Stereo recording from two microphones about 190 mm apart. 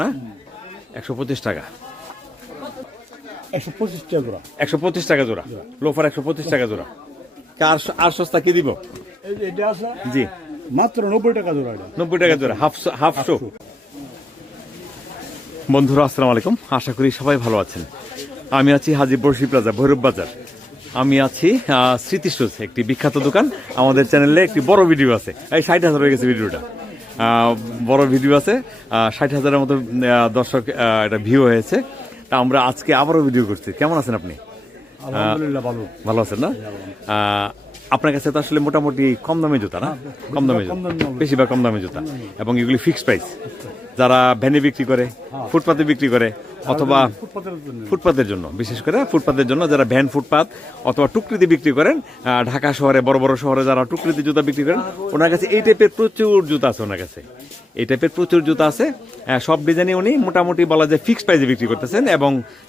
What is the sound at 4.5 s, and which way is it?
Speech, 5° right (ahead or behind).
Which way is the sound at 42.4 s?
5° right (ahead or behind).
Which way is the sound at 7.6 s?
25° right (ahead or behind).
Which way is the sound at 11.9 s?
5° right (ahead or behind).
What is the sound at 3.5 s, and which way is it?
Speech, 30° right (ahead or behind).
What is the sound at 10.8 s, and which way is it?
Speech, 50° right (ahead or behind).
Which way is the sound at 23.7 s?
15° right (ahead or behind).